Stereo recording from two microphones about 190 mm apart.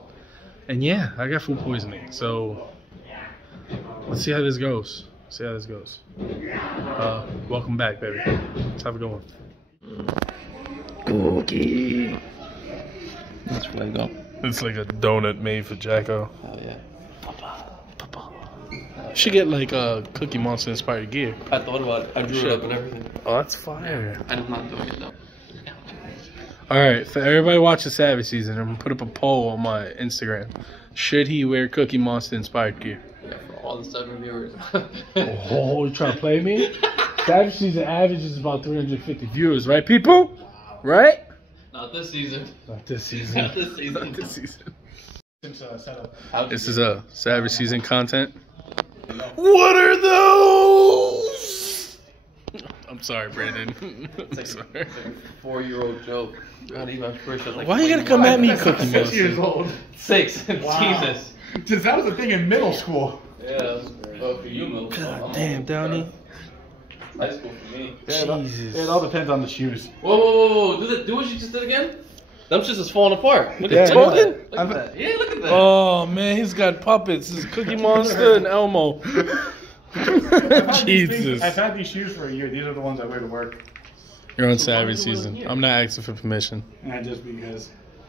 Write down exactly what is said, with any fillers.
And yeah, I got food poisoning. So let's see how this goes. See how this goes. Uh, welcome back, baby. Have a good one. Cookie. That's Fuego. It's like a donut made for Jacko. Oh yeah. Papa, Papa. Should get like a Cookie Monster inspired gear. I thought about it. I drew it up and everything. Oh, that's fire. I'm not doing it though. Alright, for everybody watching Savage Season, I'm gonna put up a poll on my Instagram. Should he wear Cookie Monster inspired gear? Yeah, for all the seven viewers. Oh, you trying to play me? Savage Season average is about three hundred fifty viewers, right, people? Wow. Right? Not this season. Not this season. Not this season. Not this season. This is a Savage Season content. What are those? I'm sorry, Brandon. It's like, sorry. It's like a four-year-old joke. Not even first. Like, why you gotta come at me, Cookie Monster? Six years old. Six. Wow. Jesus. Just, that was a thing in middle school. Yeah, that was well, for you, middle school. God damn, Downey. High school for me. Yeah, Jesus. It all depends on the shoes. Whoa, whoa, whoa, whoa. Do, that, do what you just did again? Them shits is falling apart. Look yeah, at that. Look at that. Yeah, look at that. Oh, man, he's got puppets. This is Cookie Monster and Elmo. Jesus. Things, I've had these shoes for a year. These are the ones I wear to work. You're on Savage Season. I'm not asking for permission. Not just because.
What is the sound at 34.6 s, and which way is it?
Speech, 25° left (ahead or behind).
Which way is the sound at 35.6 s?
10° left (ahead or behind).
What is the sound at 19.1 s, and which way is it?
Speech, 5° left (ahead or behind).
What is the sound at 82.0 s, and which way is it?
Speech, 15° left (ahead or behind).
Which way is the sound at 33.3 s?
25° left (ahead or behind).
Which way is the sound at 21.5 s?
20° left (ahead or behind).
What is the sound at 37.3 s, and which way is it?
A man's voice, 10° left (ahead or behind).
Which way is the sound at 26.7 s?
5° left (ahead or behind).